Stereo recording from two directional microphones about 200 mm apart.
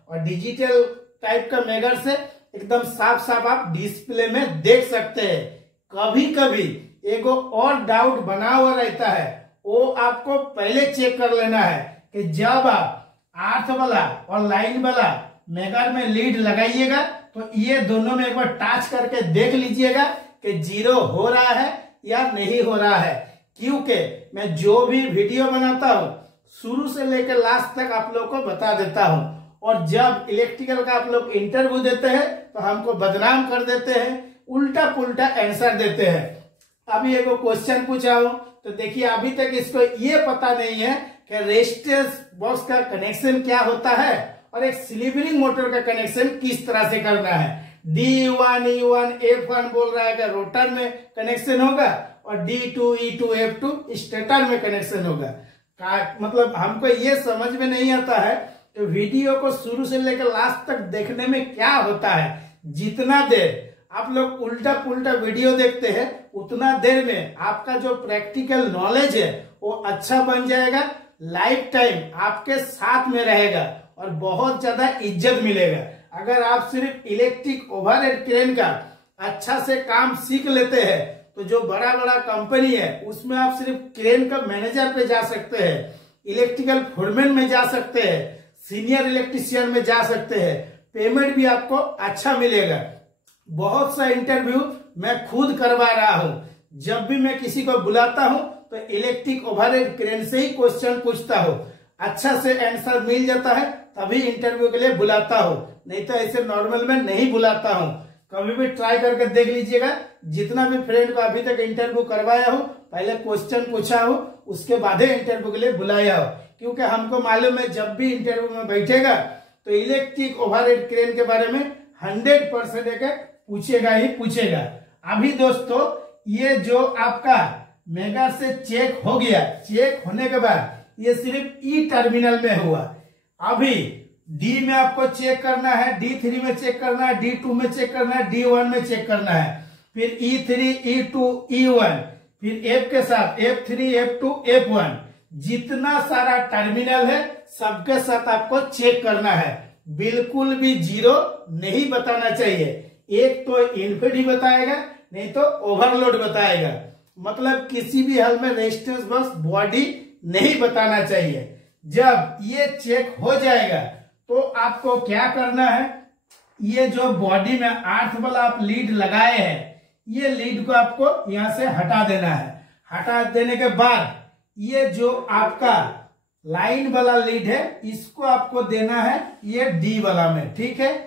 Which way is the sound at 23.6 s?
15° left (ahead or behind).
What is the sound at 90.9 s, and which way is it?
A woman's voice, 15° left (ahead or behind).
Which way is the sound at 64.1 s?
15° left (ahead or behind).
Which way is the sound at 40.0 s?
20° left (ahead or behind).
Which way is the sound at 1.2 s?
20° left (ahead or behind).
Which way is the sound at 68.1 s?
15° left (ahead or behind).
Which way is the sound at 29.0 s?
15° left (ahead or behind).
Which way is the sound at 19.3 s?
10° left (ahead or behind).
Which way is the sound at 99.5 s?
15° left (ahead or behind).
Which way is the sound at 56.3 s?
15° left (ahead or behind).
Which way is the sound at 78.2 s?
20° left (ahead or behind).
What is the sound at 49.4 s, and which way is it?
A man's voice, 20° left (ahead or behind).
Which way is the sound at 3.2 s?
20° left (ahead or behind).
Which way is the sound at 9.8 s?
15° left (ahead or behind).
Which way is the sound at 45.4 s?
20° left (ahead or behind).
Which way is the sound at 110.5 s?
15° left (ahead or behind).